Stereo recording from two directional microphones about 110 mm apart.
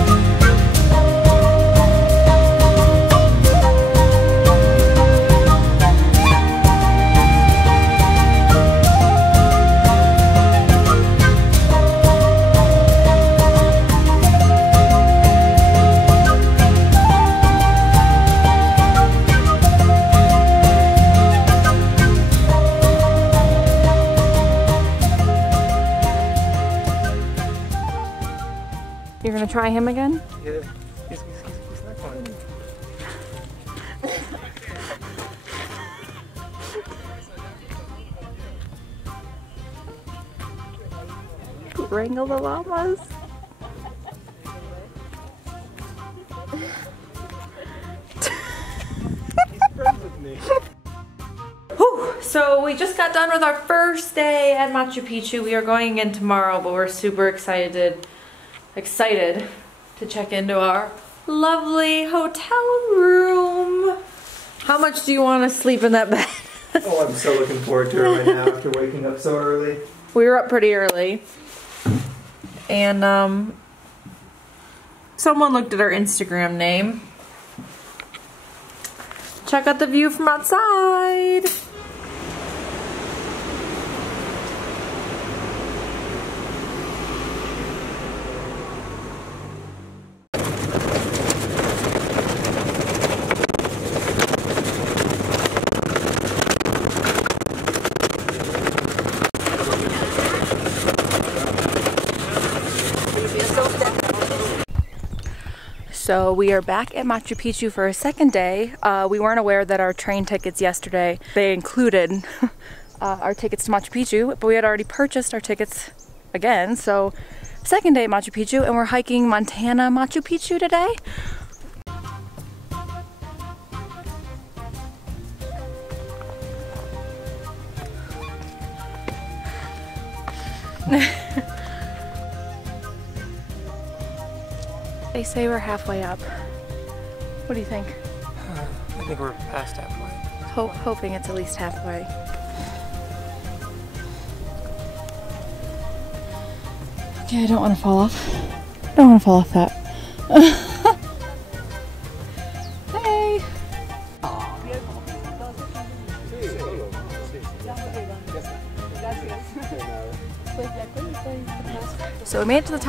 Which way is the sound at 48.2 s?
Centre (ahead or behind).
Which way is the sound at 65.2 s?
5° right (ahead or behind).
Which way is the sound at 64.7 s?
35° left (ahead or behind).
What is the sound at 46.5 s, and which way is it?
Music, 45° right (ahead or behind).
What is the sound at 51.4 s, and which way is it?
A woman's voice, centre (ahead or behind).